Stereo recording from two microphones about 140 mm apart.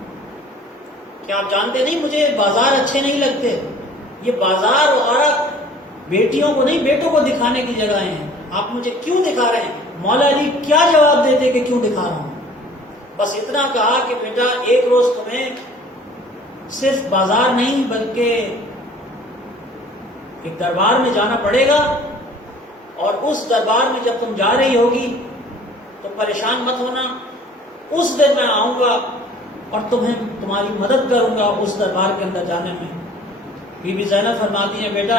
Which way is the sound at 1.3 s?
65° left (ahead or behind).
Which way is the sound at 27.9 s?
65° left (ahead or behind).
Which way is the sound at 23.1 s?
65° left (ahead or behind).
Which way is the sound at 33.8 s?
65° left (ahead or behind).